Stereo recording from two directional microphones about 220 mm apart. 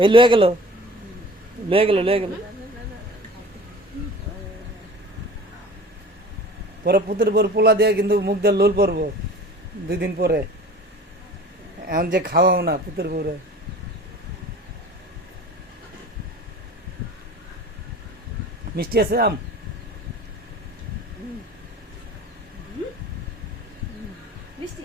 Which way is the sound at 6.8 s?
45° right (ahead or behind).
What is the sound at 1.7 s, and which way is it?
A man's voice, 25° right (ahead or behind).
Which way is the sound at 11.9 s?
40° right (ahead or behind).